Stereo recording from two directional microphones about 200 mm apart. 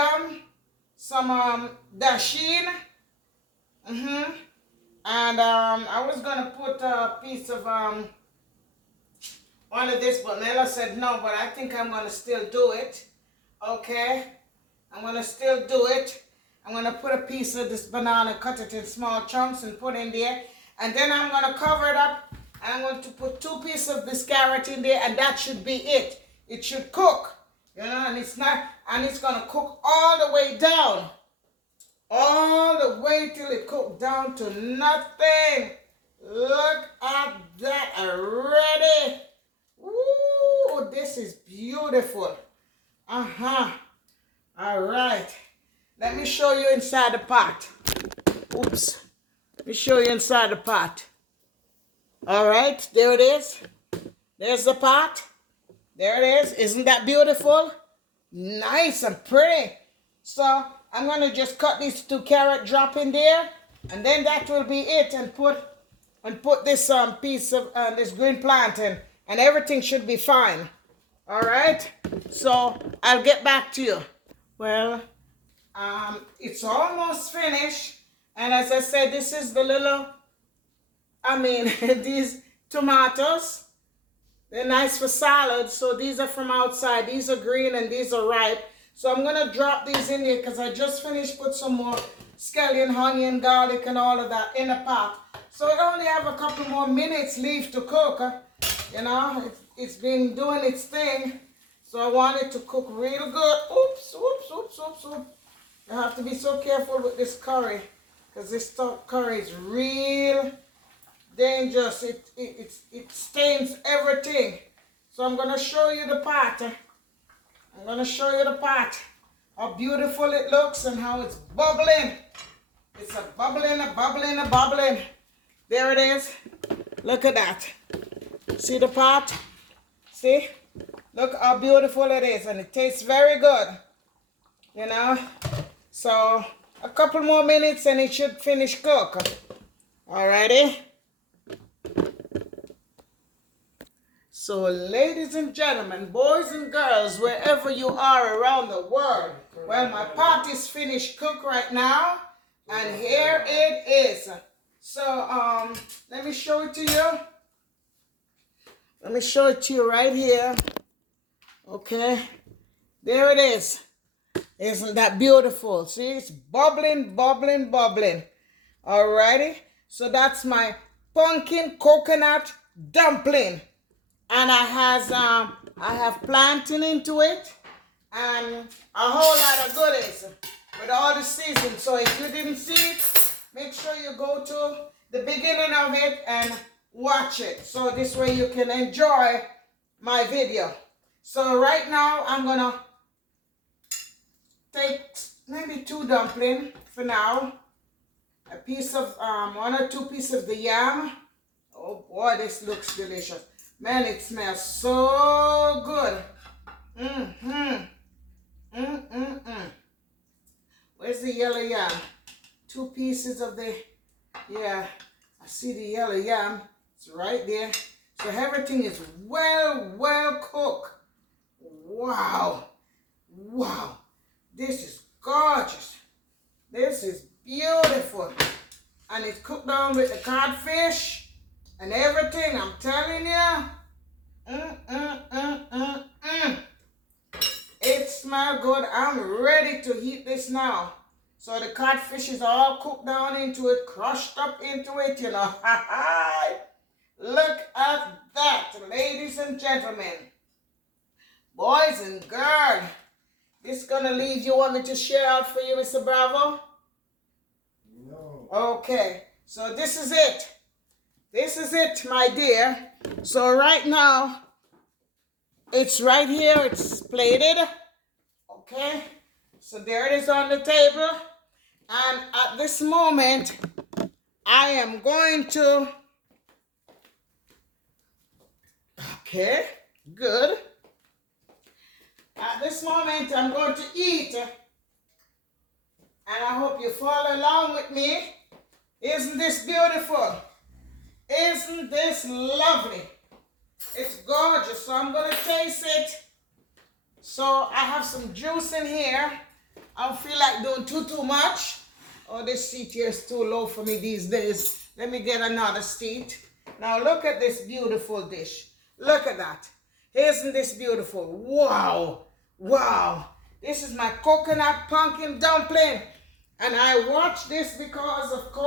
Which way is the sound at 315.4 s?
25° left (ahead or behind).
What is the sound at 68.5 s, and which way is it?
Speech, 35° left (ahead or behind).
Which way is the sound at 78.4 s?
10° left (ahead or behind).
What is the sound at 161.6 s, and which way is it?
A woman's voice, 25° left (ahead or behind).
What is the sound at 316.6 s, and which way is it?
A woman's voice, 55° left (ahead or behind).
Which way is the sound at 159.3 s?
25° left (ahead or behind).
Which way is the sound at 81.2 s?
10° left (ahead or behind).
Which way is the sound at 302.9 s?
Centre (ahead or behind).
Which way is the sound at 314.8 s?
5° left (ahead or behind).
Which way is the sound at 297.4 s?
10° left (ahead or behind).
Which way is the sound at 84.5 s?
5° left (ahead or behind).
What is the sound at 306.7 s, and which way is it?
A woman's voice, 10° left (ahead or behind).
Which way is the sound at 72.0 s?
5° left (ahead or behind).